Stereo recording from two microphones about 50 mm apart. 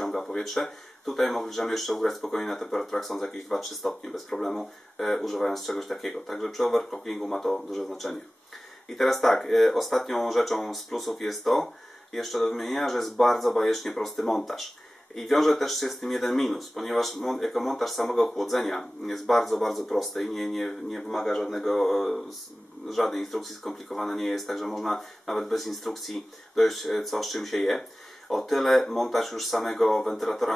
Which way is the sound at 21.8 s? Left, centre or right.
Centre.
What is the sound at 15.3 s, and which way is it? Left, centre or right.
Speech, centre.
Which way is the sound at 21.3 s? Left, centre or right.
Left.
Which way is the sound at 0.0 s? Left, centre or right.
Centre.